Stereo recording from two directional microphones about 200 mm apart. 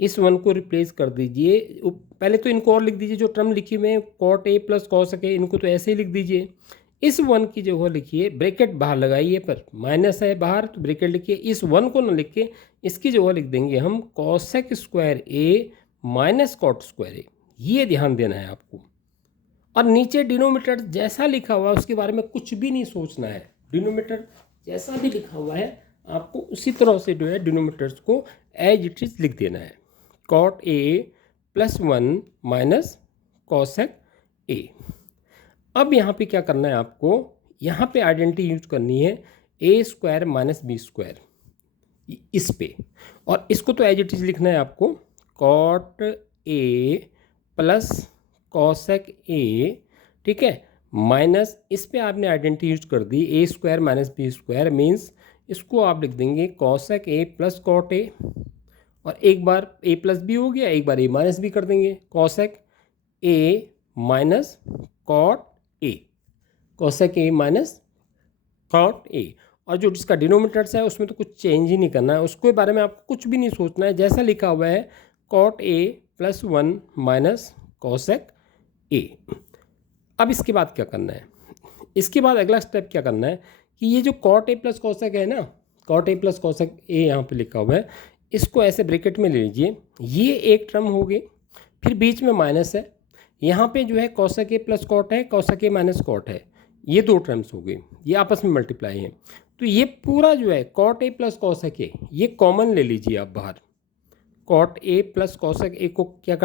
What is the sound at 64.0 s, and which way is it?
Speech, 50° left (ahead or behind).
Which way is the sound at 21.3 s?
50° left (ahead or behind).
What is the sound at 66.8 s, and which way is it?
Speech, 40° left (ahead or behind).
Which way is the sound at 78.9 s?
50° left (ahead or behind).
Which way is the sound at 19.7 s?
45° left (ahead or behind).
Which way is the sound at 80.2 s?
55° left (ahead or behind).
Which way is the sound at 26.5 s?
30° left (ahead or behind).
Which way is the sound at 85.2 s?
40° left (ahead or behind).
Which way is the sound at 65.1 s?
50° left (ahead or behind).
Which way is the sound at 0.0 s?
45° left (ahead or behind).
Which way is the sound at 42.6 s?
50° left (ahead or behind).